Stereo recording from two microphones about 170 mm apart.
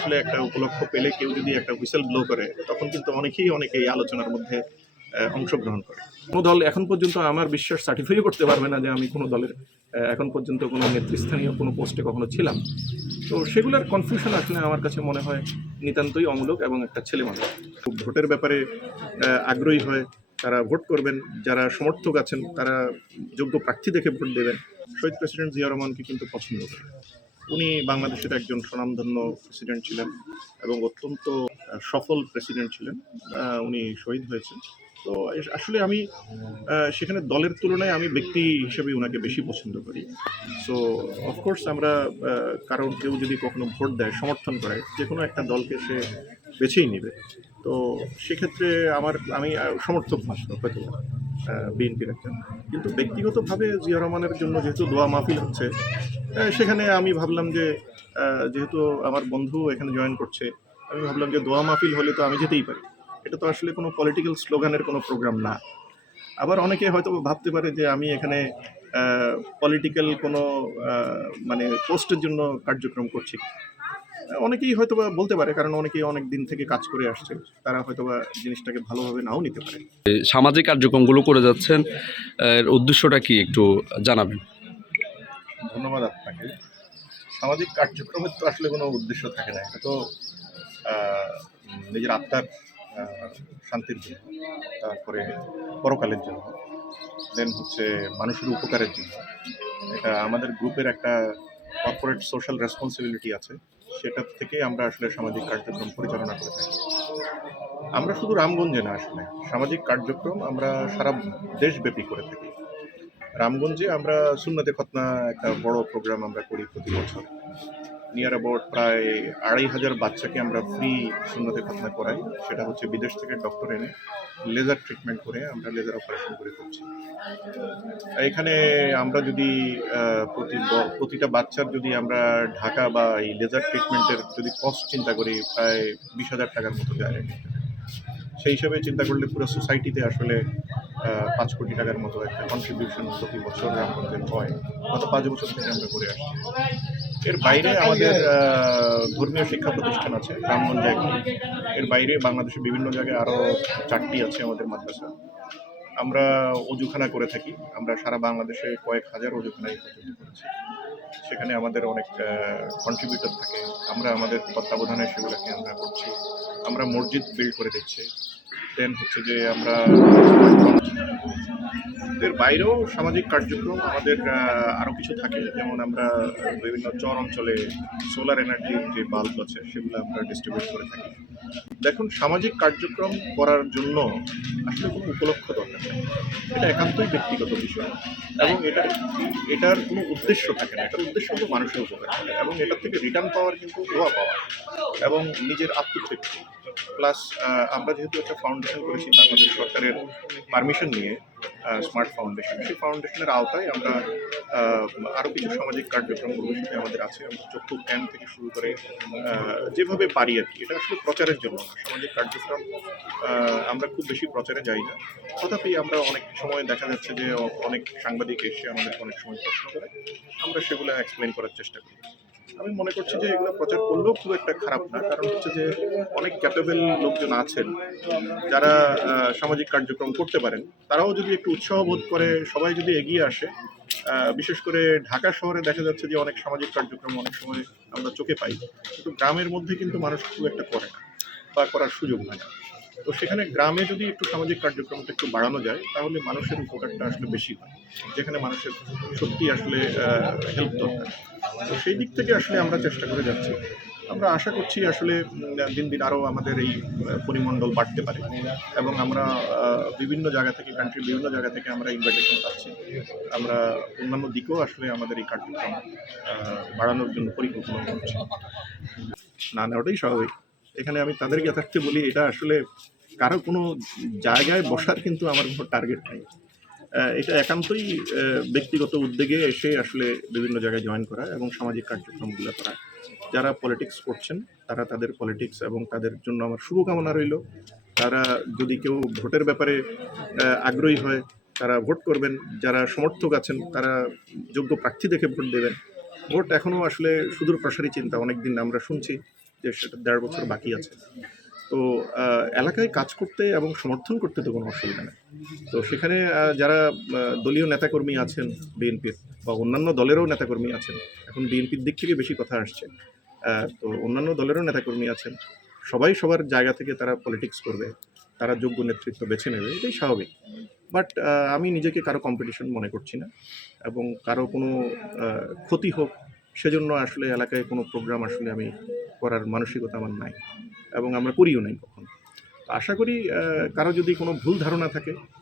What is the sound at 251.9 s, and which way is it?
Speech, 15° right (ahead or behind).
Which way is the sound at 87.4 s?
20° right (ahead or behind).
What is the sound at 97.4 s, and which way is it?
Speech, 20° right (ahead or behind).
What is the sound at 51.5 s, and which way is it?
Speech, 10° right (ahead or behind).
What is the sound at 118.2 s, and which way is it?
Speech, 20° right (ahead or behind).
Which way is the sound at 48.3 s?
10° right (ahead or behind).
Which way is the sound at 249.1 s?
15° right (ahead or behind).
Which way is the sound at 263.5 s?
20° right (ahead or behind).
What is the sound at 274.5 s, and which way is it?
Speech, 15° right (ahead or behind).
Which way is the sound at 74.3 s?
Centre (ahead or behind).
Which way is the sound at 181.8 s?
20° right (ahead or behind).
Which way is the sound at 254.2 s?
20° right (ahead or behind).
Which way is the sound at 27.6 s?
10° right (ahead or behind).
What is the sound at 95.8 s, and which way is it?
Speech, 15° right (ahead or behind).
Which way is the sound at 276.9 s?
10° right (ahead or behind).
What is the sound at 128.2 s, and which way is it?
Speech, 20° right (ahead or behind).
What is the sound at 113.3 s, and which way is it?
Speech, 15° right (ahead or behind).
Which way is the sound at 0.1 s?
10° right (ahead or behind).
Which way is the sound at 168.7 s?
20° right (ahead or behind).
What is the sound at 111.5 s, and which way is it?
Speech, 15° right (ahead or behind).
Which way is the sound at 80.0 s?
5° left (ahead or behind).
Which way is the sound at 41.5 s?
10° right (ahead or behind).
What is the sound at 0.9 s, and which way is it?
Speech, 60° right (ahead or behind).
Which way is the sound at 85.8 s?
25° right (ahead or behind).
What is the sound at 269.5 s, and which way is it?
Speech, 15° right (ahead or behind).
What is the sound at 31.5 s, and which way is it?
Speech, 5° right (ahead or behind).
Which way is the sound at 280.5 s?
10° right (ahead or behind).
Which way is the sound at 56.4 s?
15° right (ahead or behind).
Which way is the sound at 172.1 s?
20° right (ahead or behind).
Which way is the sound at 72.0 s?
10° right (ahead or behind).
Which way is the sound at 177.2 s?
15° right (ahead or behind).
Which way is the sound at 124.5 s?
20° right (ahead or behind).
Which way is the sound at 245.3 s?
15° right (ahead or behind).